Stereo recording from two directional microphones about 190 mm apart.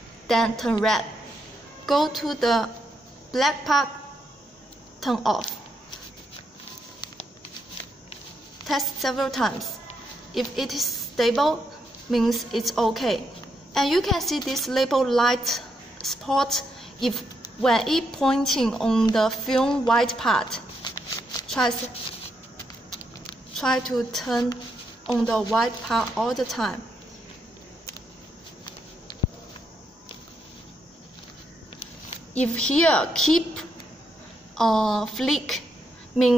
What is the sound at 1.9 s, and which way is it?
A woman's voice, centre (ahead or behind).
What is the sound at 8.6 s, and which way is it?
A woman's voice, centre (ahead or behind).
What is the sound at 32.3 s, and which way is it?
Speech, 5° left (ahead or behind).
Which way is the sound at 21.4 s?
Centre (ahead or behind).